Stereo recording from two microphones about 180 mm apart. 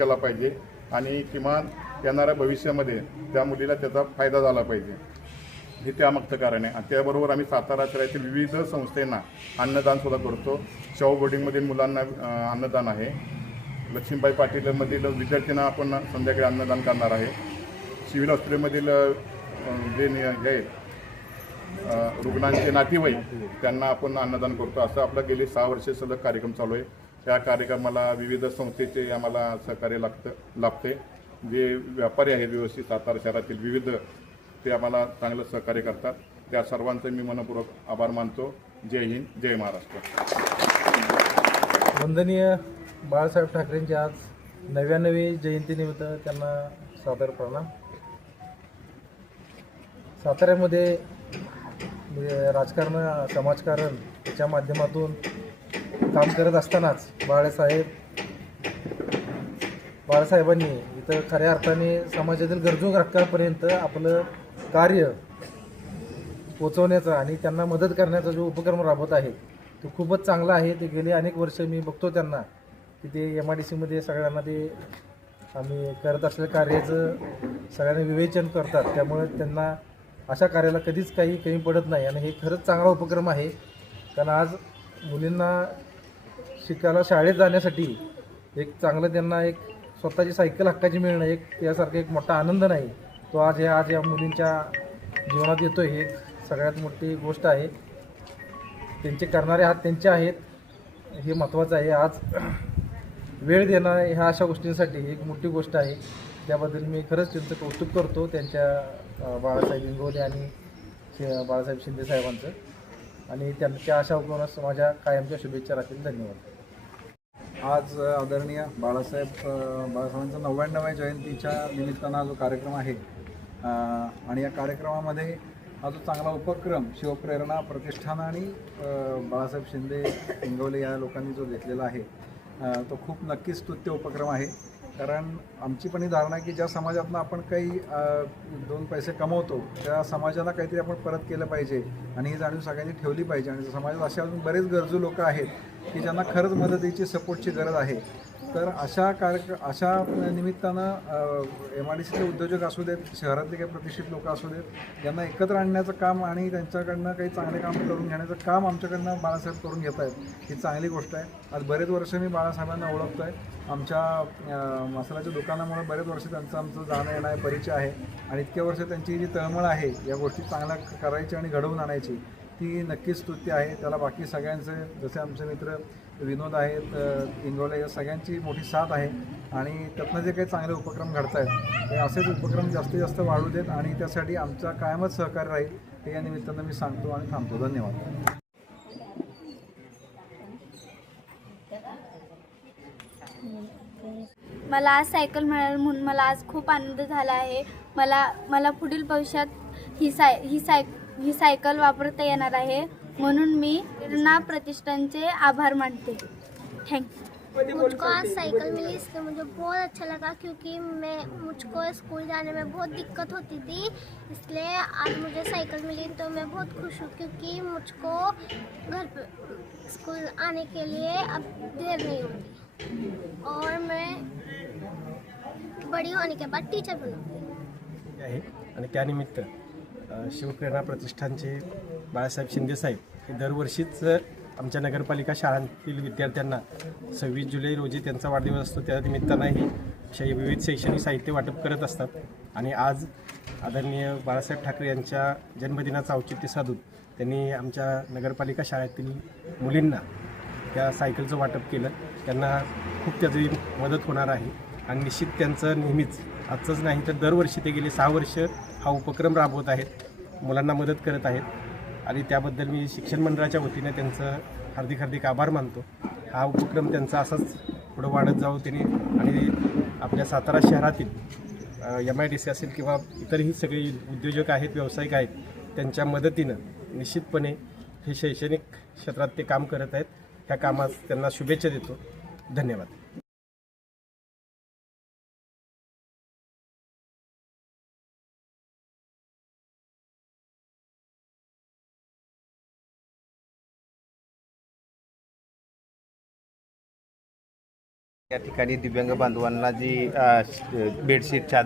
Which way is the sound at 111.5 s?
10° right (ahead or behind).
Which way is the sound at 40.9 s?
10° left (ahead or behind).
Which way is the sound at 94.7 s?
45° left (ahead or behind).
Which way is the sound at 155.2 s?
Centre (ahead or behind).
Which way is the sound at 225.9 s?
Centre (ahead or behind).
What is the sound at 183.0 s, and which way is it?
Speech, centre (ahead or behind).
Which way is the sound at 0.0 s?
20° right (ahead or behind).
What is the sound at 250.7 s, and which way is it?
Speech, 10° right (ahead or behind).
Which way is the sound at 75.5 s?
15° right (ahead or behind).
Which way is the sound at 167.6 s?
5° right (ahead or behind).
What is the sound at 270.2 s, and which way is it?
Speech, 10° right (ahead or behind).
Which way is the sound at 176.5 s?
Centre (ahead or behind).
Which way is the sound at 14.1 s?
20° right (ahead or behind).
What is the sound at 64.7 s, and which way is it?
Speech, 15° right (ahead or behind).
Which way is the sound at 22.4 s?
25° right (ahead or behind).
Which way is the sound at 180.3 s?
Centre (ahead or behind).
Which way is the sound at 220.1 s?
5° right (ahead or behind).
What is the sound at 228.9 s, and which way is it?
Speech, 5° right (ahead or behind).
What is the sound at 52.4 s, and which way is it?
Speech, 15° right (ahead or behind).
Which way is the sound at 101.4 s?
10° right (ahead or behind).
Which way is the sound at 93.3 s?
10° right (ahead or behind).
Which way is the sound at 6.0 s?
20° right (ahead or behind).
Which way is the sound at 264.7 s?
5° right (ahead or behind).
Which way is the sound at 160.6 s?
Centre (ahead or behind).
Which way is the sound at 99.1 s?
10° right (ahead or behind).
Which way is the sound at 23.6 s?
25° right (ahead or behind).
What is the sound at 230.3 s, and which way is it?
Speech, 10° right (ahead or behind).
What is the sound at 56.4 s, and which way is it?
Speech, 15° right (ahead or behind).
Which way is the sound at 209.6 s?
5° right (ahead or behind).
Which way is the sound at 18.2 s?
20° right (ahead or behind).